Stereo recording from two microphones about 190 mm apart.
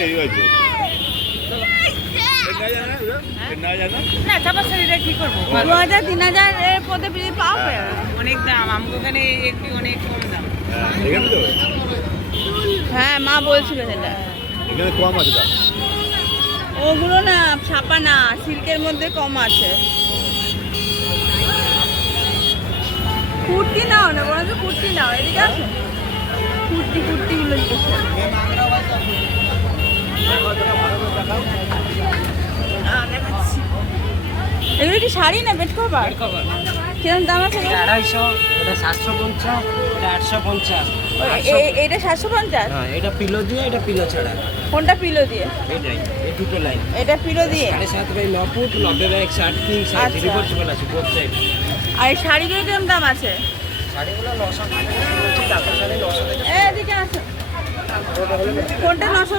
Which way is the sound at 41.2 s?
10° right (ahead or behind).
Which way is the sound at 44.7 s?
10° right (ahead or behind).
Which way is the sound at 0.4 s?
25° left (ahead or behind).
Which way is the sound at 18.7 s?
15° right (ahead or behind).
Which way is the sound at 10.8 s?
60° right (ahead or behind).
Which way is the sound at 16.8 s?
40° right (ahead or behind).